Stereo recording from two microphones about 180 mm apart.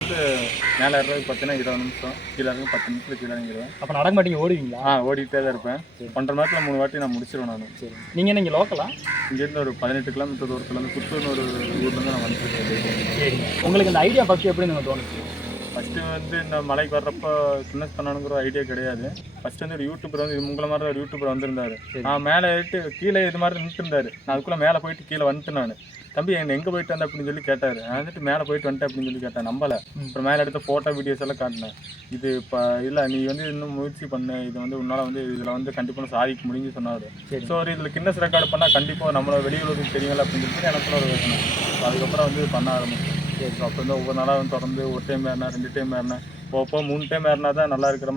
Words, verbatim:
மேலே இறங்கி பார்த்தீங்கன்னா இருபது நிமிஷம், கீழே இறங்கி பத்து நிமிஷத்தில் கீழே இறங்கிடுவேன். அப்போ நடக்க மாட்டீங்க, ஓடுவீங்களா? ஆ ஓடிட்டே தான் இருப்பேன். ஒன்றரை மணி நேரத்தில் மூணு வாட்டி நான் முடிச்சிடுவேன் நான். சரி, நீங்கள் என்ன இங்கே லோக்கலா? இங்கேருந்து ஒரு பதினெட்டு கிலோமீட்டர் தூரத்துலேருந்து புத்தூர்னு ஒரு ஊர்லேருந்து நான் வந்துருக்கேன். சரிங்க, உங்களுக்கு இந்த ஐடியா ஃபஸ்ட்டு எப்படி நீங்கள் தோணுச்சு? ஃபஸ்ட்டு வந்து இந்த மலைக்கு வர்றப்போ ஃபிட்னஸ் பண்ணணுங்கிற ஐடியா கிடையாது. ஃபஸ்ட்டு வந்து ஒரு யூடியூபர் வந்து உங்களை மாதிரி ஒரு யூடியூபர் வந்திருந்தாரு. நான் மேலே ஏறிட்டு கீழே இது மாதிரி நின்றுட்டு இருந்தார். நான் அதுக்குள்ளே மேலே போயிட்டு கீழே வந்துட்டு நான் தம்பி என்ன எங்கே போயிட்டு வந்தேன் அப்படின்னு சொல்லி கேட்டார். நான் வந்துட்டு மேலே போயிட்டு வந்துட்டேன் அப்படின்னு சொல்லி கேட்டேன். நம்பலை. அப்புறம் மேலே எடுத்த ஃபோட்டோ வீடியோஸ் எல்லாம் காட்டினேன். இது இப்போ இல்லை நீ வந்து இன்னும் முயற்சி பண்ணு, இது வந்து உன்னால் வந்து இதில் வந்து கண்டிப்பாக சாதிக்க முடிஞ்சு சொன்னார். ஸோ ஒரு இதில் கின்னஸ் ரெக்கார்டு பண்ணால் கண்டிப்பாக நம்மளை வெளியுறவுக்கு தெரியல அப்படின்னு சொல்லிட்டு எனக்கு ஒரு யோசனை. அதுக்கப்புறம் வந்து பண்ண ஆரம்பிச்சேன். ஸோ அப்போ வந்து ஒவ்வொரு நாளாக வந்து தொடர்ந்து ஒரு டைம் ஏறினா, ரெண்டு டைம் ஏறினேன், போப்போ மூணு டைம் ஏறினா தான் நல்லா இருக்கிற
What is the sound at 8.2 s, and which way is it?
Speech, 5° right (ahead or behind).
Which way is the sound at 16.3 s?
5° left (ahead or behind).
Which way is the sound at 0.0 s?
40° left (ahead or behind).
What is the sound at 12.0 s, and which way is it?
Speech, 85° left.